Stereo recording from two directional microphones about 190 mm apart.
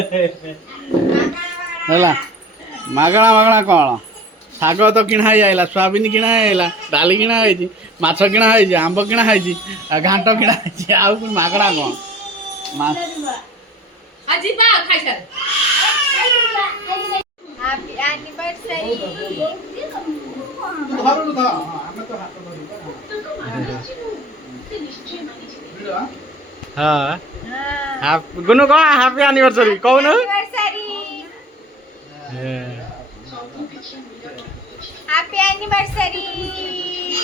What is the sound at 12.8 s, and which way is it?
A man's voice, 10° right (ahead or behind).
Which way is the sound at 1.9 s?
15° right (ahead or behind).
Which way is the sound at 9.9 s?
20° right (ahead or behind).